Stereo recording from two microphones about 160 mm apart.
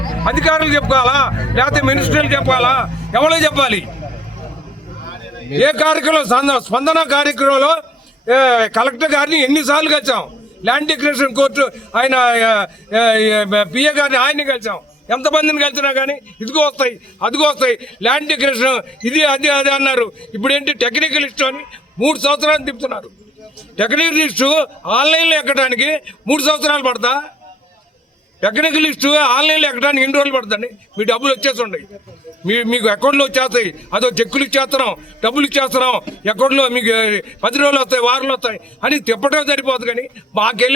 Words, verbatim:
అధికారులు చెప్పుకోవాలా లేకపోతే మినిస్టర్లు చెప్పాలా? ఎవరో చెప్పాలి. ఏ కార్యక్రమం స్పందన కార్యక్రమంలో కలెక్టర్ గారిని ఎన్నిసార్లు కలిసాం, ల్యాండ్ డిక్లరేషన్ కోర్టు ఆయన పిఏ గారిని ఆయన్ని కలిసాం, ఎంతమందిని కలిసినా కానీ ఇదిగో వస్తాయి అదిగో వస్తాయి ల్యాండ్ డిక్లరేషన్ ఇది అది అది అన్నారు. ఇప్పుడు ఏంటి టెక్నికల్ లిస్టు అని మూడు సంవత్సరాలు తిప్పుతున్నారు. టెక్నికల్ లిస్టు ఆన్లైన్లో ఎక్కడానికి మూడు సంవత్సరాలు పడతా? టెక్నికల్ లిస్టు ఆన్లైన్లో ఎక్కడానికి ఎన్ని రోజులు పడుతుంది? మీ డబ్బులు వచ్చేసి ఉన్నాయి, మీ మీకు అకౌంట్లో వచ్చేస్తాయి. అదో చెక్కులు ఇచ్చేస్తున్నాం, డబ్బులు ఇచ్చేస్తున్నాం, అకౌంట్లో మీకు పది రోజులు వస్తాయి, వారాలు వస్తాయి అని తిప్పటం సరిపోతుంది. కానీ మాకెళ్ళి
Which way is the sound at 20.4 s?
5° left (ahead or behind).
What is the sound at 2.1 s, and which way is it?
A man's voice, 10° left (ahead or behind).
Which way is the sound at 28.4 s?
10° left (ahead or behind).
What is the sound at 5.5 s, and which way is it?
A man's voice, 5° left (ahead or behind).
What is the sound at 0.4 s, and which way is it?
Speech, 30° left (ahead or behind).